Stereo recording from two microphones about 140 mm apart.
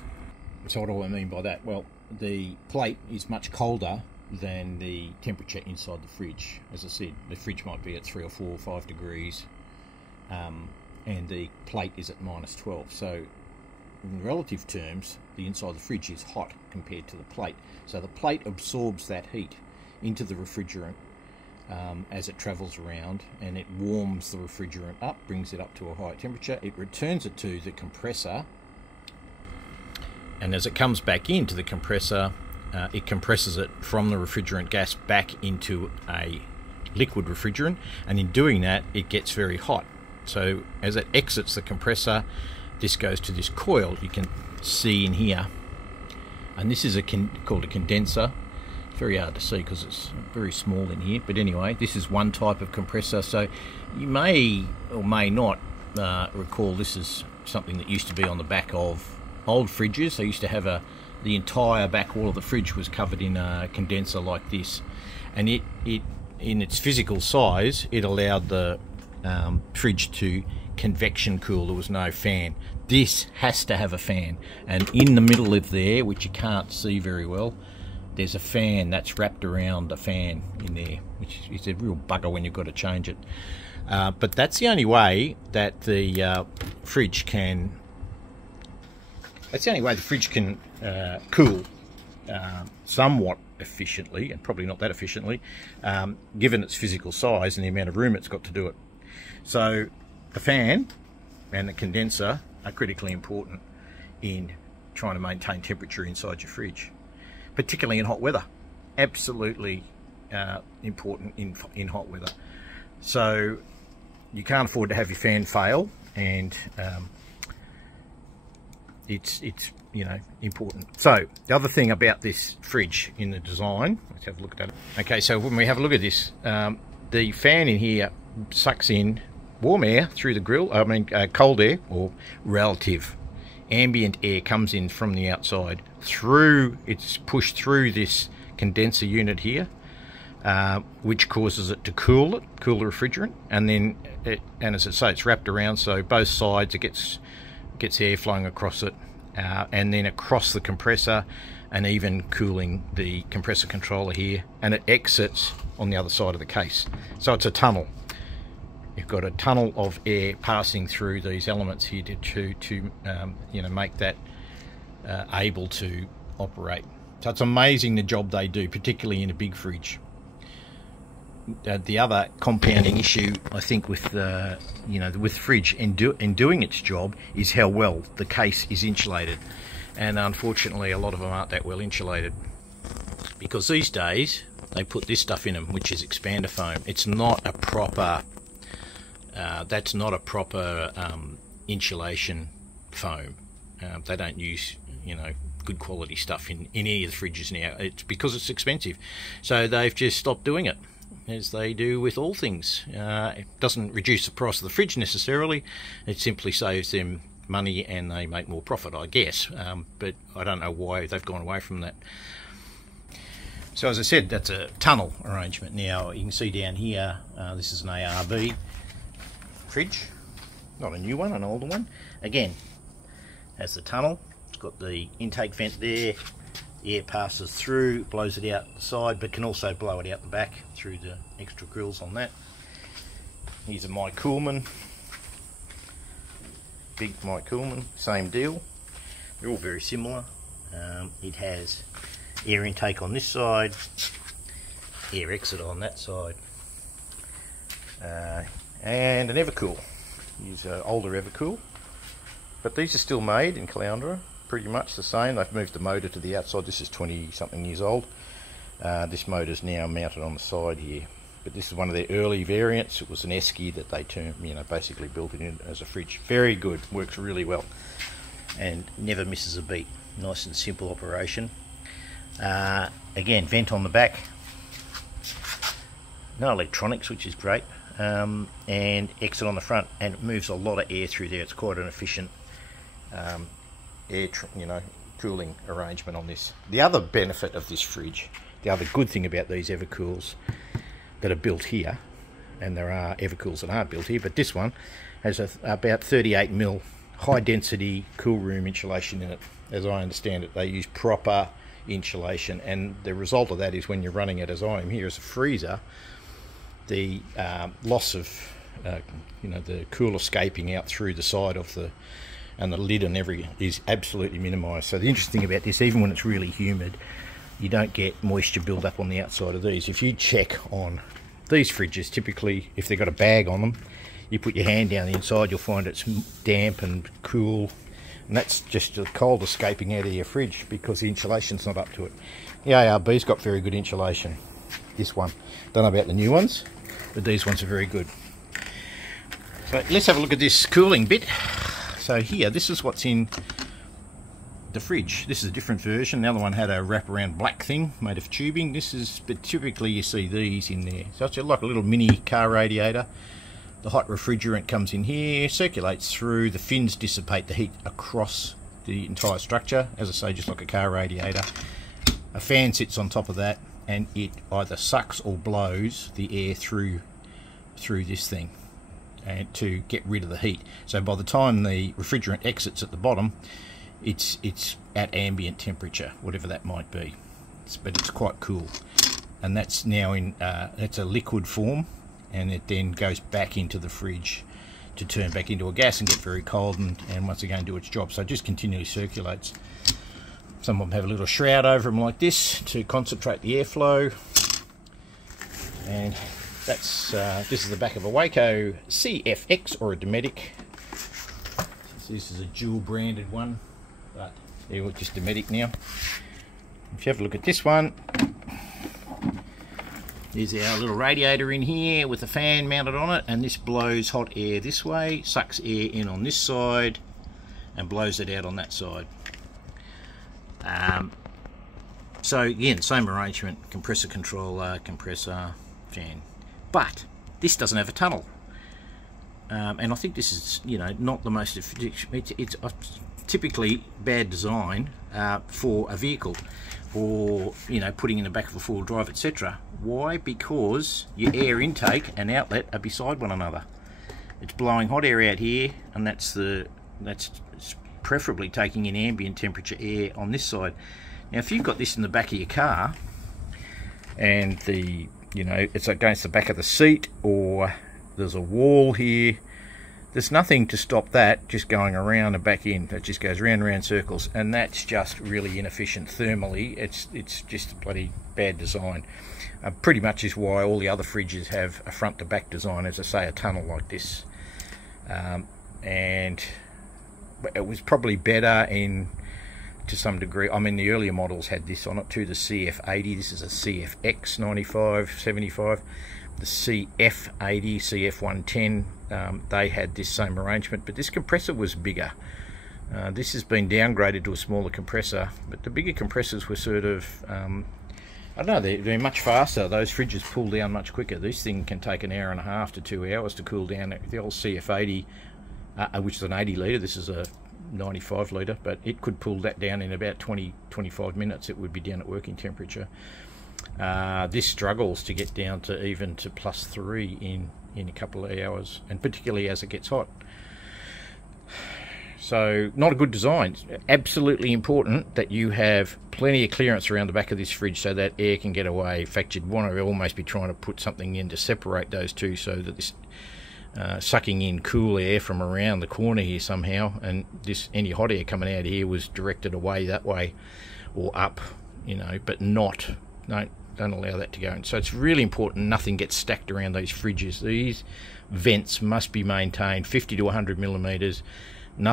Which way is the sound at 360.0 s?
Centre (ahead or behind).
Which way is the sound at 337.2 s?
10° right (ahead or behind).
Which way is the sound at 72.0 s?
Centre (ahead or behind).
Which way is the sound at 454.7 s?
10° right (ahead or behind).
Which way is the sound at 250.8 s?
15° right (ahead or behind).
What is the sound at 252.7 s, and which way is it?
Speech, 10° right (ahead or behind).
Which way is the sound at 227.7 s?
10° left (ahead or behind).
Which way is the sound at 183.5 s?
10° right (ahead or behind).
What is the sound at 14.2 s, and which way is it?
Speech, 5° right (ahead or behind).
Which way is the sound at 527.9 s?
5° right (ahead or behind).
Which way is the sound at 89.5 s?
15° right (ahead or behind).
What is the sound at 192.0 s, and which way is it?
Speech, centre (ahead or behind).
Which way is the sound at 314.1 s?
15° right (ahead or behind).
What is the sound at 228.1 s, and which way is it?
Speech, 10° right (ahead or behind).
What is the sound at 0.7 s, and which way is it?
Speech, 10° right (ahead or behind).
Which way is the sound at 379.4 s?
Centre (ahead or behind).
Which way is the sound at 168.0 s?
5° right (ahead or behind).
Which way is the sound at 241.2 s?
10° right (ahead or behind).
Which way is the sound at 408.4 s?
Centre (ahead or behind).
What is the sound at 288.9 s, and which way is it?
Speech, 10° right (ahead or behind).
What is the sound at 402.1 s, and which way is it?
Speech, 30° left (ahead or behind).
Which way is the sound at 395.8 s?
15° left (ahead or behind).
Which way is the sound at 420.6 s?
10° right (ahead or behind).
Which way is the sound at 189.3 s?
5° right (ahead or behind).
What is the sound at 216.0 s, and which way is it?
Speech, centre (ahead or behind).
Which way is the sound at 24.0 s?
5° right (ahead or behind).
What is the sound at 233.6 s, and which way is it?
Speech, 15° right (ahead or behind).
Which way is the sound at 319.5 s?
40° right (ahead or behind).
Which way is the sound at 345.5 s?
20° right (ahead or behind).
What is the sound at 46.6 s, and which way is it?
Speech, 5° right (ahead or behind).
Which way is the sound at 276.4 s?
5° right (ahead or behind).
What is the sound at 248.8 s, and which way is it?
Speech, 20° right (ahead or behind).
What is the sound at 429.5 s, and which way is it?
Speech, 15° right (ahead or behind).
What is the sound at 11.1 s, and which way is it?
Speech, 5° right (ahead or behind).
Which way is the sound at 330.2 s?
10° right (ahead or behind).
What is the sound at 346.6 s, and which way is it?
Speech, 5° right (ahead or behind).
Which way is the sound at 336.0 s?
25° right (ahead or behind).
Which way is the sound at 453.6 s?
10° right (ahead or behind).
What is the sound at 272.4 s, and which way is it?
Speech, 10° right (ahead or behind).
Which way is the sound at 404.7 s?
10° left (ahead or behind).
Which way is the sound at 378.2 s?
5° right (ahead or behind).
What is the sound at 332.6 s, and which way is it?
Speech, centre (ahead or behind).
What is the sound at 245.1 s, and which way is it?
Speech, centre (ahead or behind).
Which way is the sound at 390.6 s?
Centre (ahead or behind).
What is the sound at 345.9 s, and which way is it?
Speech, 10° right (ahead or behind).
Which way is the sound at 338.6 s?
Centre (ahead or behind).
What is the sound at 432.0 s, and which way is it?
Speech, 10° right (ahead or behind).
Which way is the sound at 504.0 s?
5° right (ahead or behind).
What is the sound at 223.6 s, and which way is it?
Speech, 10° right (ahead or behind).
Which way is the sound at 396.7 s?
Centre (ahead or behind).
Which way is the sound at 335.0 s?
25° right (ahead or behind).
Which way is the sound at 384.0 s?
Centre (ahead or behind).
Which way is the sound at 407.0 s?
5° right (ahead or behind).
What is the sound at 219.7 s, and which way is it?
Speech, 20° right (ahead or behind).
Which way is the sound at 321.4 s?
5° right (ahead or behind).